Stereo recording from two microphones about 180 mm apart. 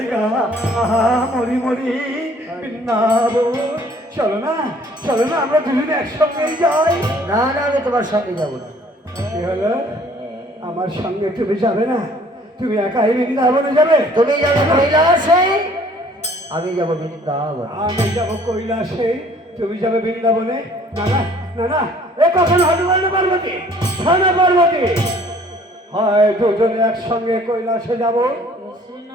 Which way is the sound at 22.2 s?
25° right (ahead or behind).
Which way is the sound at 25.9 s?
25° right (ahead or behind).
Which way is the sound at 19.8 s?
25° right (ahead or behind).